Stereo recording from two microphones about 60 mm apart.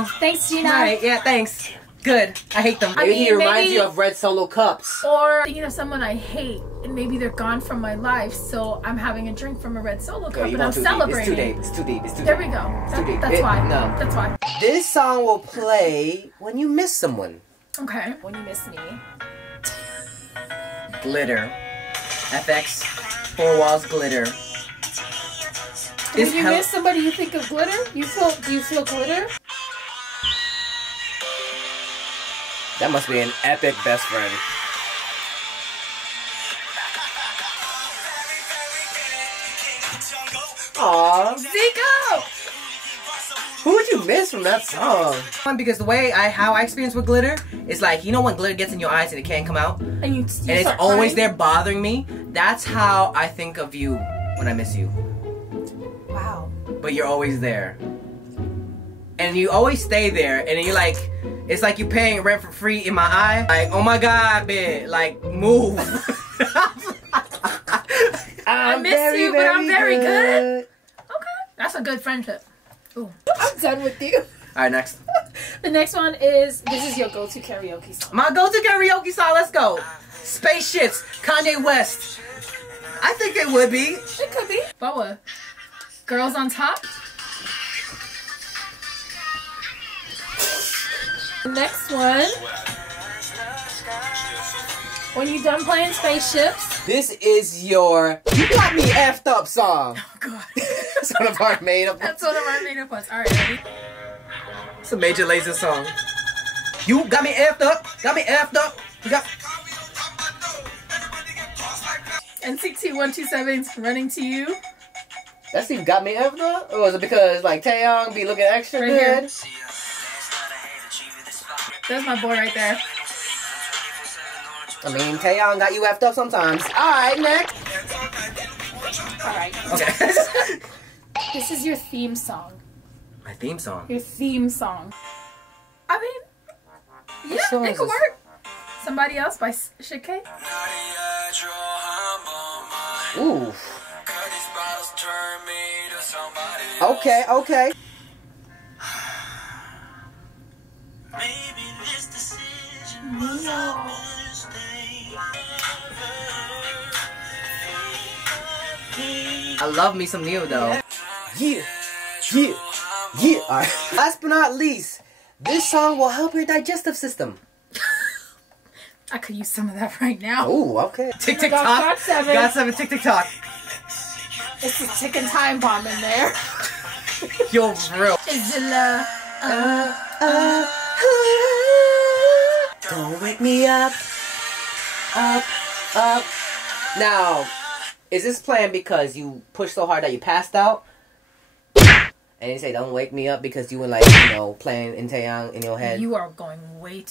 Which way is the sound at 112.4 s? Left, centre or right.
Centre.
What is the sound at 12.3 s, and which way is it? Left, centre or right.
Speech, centre.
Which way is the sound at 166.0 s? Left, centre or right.
Right.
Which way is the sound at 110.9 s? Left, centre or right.
Centre.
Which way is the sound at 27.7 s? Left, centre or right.
Centre.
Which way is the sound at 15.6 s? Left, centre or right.
Right.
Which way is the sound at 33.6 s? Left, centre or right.
Centre.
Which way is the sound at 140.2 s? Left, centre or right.
Centre.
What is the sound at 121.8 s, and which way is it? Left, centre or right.
Music, centre.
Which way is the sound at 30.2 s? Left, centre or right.
Centre.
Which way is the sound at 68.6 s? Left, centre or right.
Centre.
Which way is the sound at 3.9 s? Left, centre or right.
Right.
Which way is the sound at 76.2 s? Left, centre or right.
Right.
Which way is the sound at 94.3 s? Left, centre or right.
Left.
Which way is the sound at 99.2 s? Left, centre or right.
Right.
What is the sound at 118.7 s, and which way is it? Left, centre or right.
Speech, centre.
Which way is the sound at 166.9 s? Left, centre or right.
Centre.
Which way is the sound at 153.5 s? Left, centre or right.
Centre.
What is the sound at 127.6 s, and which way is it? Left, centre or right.
Music, centre.